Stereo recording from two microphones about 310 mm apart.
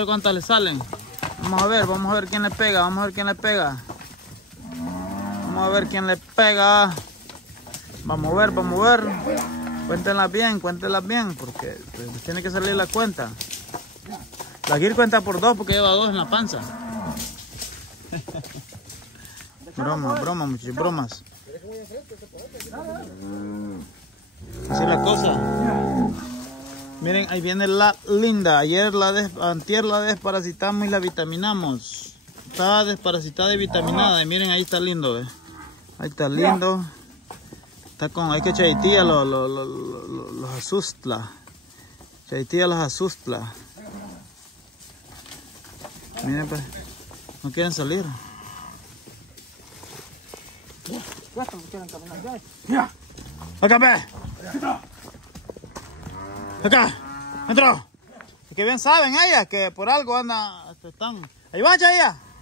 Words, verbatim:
¿Cuántas le salen? Vamos a ver, vamos a ver quién le pega, vamos a ver quién le pega. Vamos a ver quién le pega. Vamos a ver, vamos a ver. Cuéntenlas bien, cuéntenlas bien, porque pues, tiene que salir la cuenta. La Gir cuenta por dos porque lleva dos en la panza. Broma, broma, muchachos, bromas. Así es la cosa. Miren, ahí viene la linda. Ayer la des, antier la desparasitamos y la vitaminamos. Está desparasitada y vitaminada. Y miren, ahí está lindo. ¿eh? Ahí está lindo. Está con, hay que chaitía los, los, los, los, los asustla. Chaitía los asustla. Miren pues, no quieren salir. Acá, ve. Acá, entró. Es que bien saben ellas que por algo andan, están. Ahí van, Chaya.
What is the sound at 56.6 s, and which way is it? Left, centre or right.
Speech, centre.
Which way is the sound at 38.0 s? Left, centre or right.
Centre.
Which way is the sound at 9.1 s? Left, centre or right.
Left.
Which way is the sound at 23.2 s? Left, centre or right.
Left.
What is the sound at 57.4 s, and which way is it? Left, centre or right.
Speech, centre.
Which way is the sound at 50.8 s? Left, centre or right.
Centre.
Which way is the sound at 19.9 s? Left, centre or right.
Centre.